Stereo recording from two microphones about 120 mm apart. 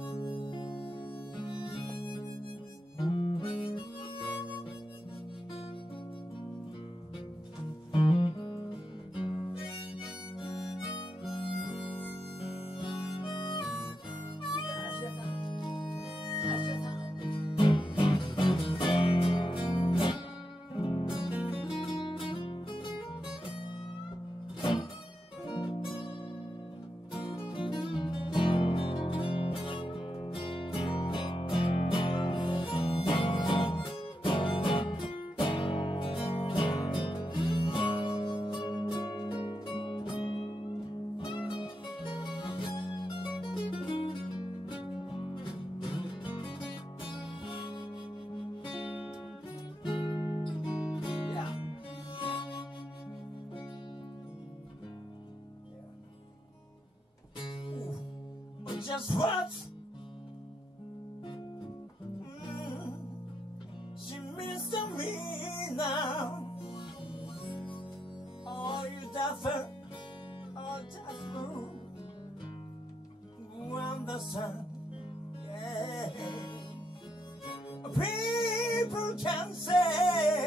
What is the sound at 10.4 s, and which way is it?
Harmonica, 45° left (ahead or behind).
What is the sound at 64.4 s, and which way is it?
Music, 45° left (ahead or behind).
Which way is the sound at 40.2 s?
45° left (ahead or behind).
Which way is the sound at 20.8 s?
45° left (ahead or behind).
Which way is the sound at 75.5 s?
45° left (ahead or behind).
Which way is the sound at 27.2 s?
45° left (ahead or behind).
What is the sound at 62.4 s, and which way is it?
Music, 50° left (ahead or behind).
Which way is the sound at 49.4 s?
45° left (ahead or behind).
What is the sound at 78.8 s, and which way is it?
Music, 45° left (ahead or behind).